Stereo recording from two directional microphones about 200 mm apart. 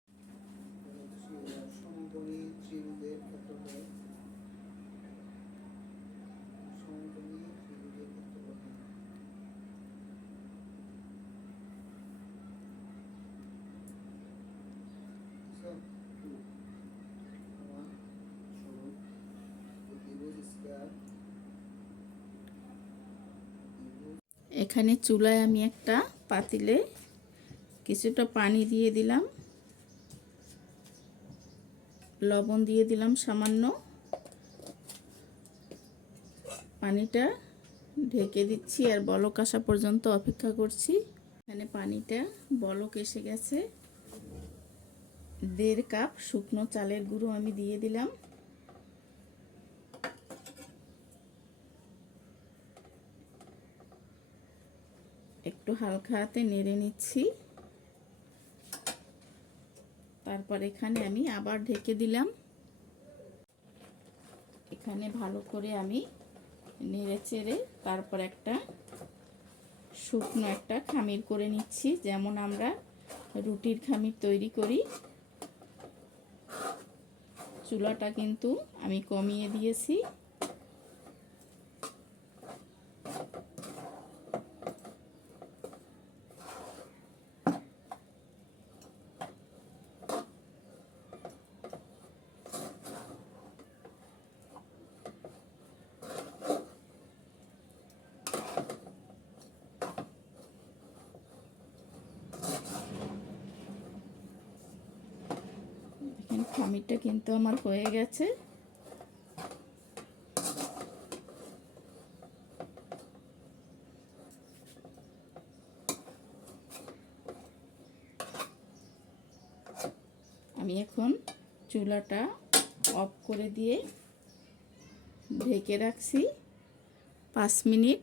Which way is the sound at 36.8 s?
55° left (ahead or behind).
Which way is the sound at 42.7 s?
60° left (ahead or behind).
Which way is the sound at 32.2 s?
55° left (ahead or behind).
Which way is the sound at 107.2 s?
40° left (ahead or behind).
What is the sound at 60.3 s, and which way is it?
Speech, 50° left (ahead or behind).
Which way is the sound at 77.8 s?
35° left (ahead or behind).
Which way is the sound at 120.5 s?
35° left (ahead or behind).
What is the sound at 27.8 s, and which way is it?
Speech, 60° left (ahead or behind).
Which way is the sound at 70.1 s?
35° left (ahead or behind).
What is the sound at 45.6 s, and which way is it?
Speech, 45° left (ahead or behind).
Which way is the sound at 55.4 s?
50° left (ahead or behind).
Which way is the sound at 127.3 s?
60° left (ahead or behind).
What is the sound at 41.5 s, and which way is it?
Speech, 60° left (ahead or behind).